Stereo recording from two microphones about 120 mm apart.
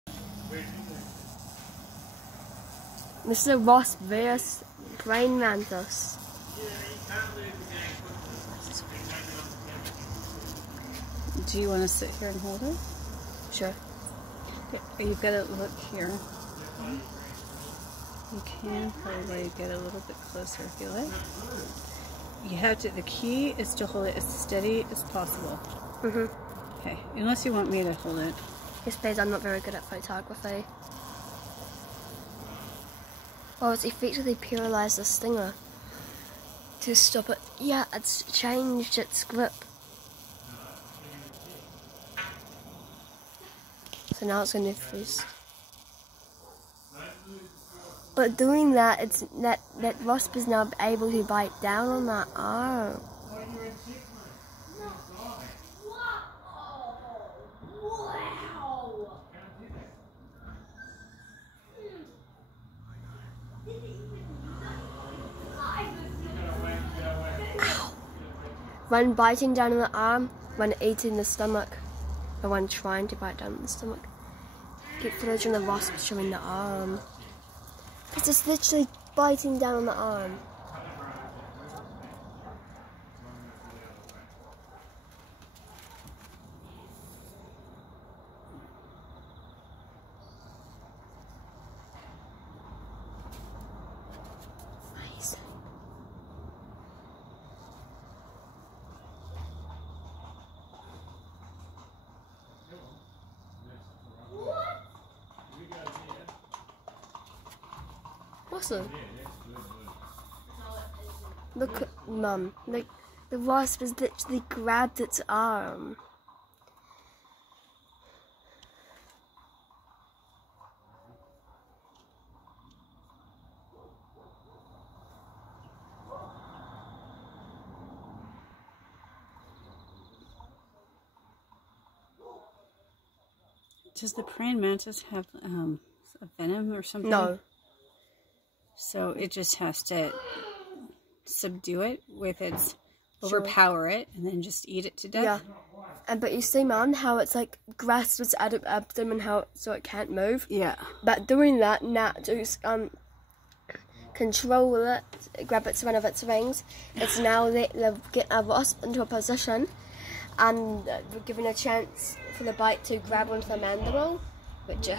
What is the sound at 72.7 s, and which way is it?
Speech, 15° left (ahead or behind).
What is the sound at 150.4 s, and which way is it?
A woman's voice, 25° left (ahead or behind).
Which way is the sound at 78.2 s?
45° right (ahead or behind).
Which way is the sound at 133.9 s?
55° left (ahead or behind).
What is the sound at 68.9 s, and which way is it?
Speech, 10° right (ahead or behind).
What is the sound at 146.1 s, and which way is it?
A woman's voice, 25° right (ahead or behind).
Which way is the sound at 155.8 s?
15° left (ahead or behind).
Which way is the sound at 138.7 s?
55° left (ahead or behind).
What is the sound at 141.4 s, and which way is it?
Speech, 60° left (ahead or behind).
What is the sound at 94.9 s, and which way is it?
Whispering, 25° left (ahead or behind).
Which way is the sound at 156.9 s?
Centre (ahead or behind).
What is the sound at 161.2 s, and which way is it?
A woman's voice, 40° left (ahead or behind).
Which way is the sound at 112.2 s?
10° right (ahead or behind).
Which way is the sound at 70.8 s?
10° right (ahead or behind).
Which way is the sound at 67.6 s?
10° right (ahead or behind).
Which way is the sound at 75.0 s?
10° left (ahead or behind).